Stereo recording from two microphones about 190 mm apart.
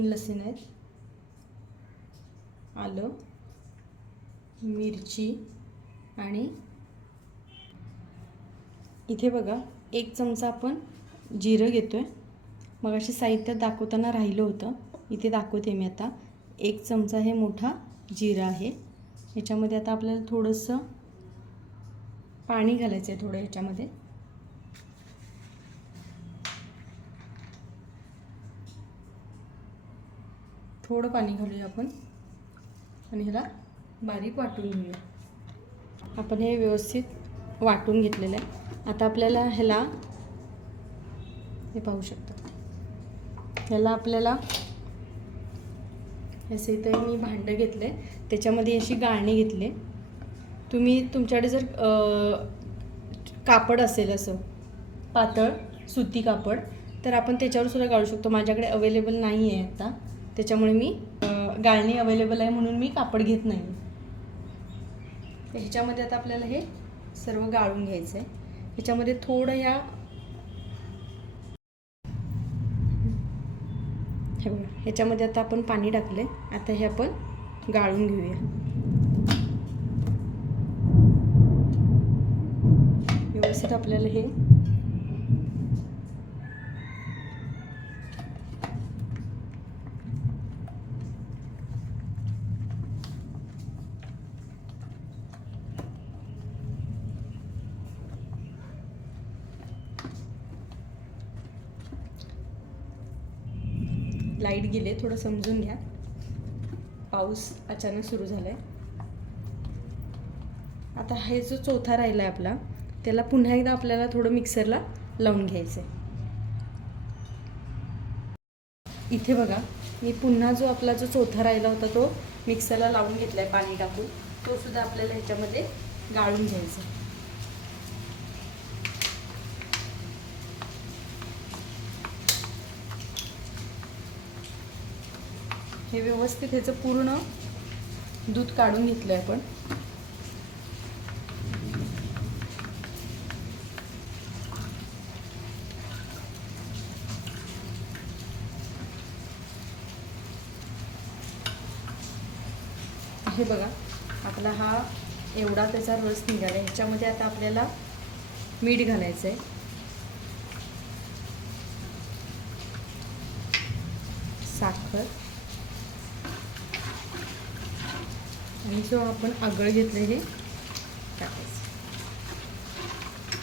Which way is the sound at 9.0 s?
30° right (ahead or behind).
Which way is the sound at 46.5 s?
55° right (ahead or behind).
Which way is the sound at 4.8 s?
60° right (ahead or behind).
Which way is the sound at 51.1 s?
35° right (ahead or behind).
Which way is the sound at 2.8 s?
55° right (ahead or behind).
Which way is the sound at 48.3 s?
45° right (ahead or behind).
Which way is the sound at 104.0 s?
60° right (ahead or behind).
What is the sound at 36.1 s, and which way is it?
A woman's voice, 40° right (ahead or behind).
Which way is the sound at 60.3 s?
45° right (ahead or behind).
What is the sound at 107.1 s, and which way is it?
A woman's voice, 60° right (ahead or behind).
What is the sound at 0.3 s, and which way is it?
Speech, 60° right (ahead or behind).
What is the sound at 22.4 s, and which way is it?
A woman's voice, 50° right (ahead or behind).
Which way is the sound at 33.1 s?
55° right (ahead or behind).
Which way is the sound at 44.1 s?
15° right (ahead or behind).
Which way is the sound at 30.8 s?
55° right (ahead or behind).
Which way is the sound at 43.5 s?
35° right (ahead or behind).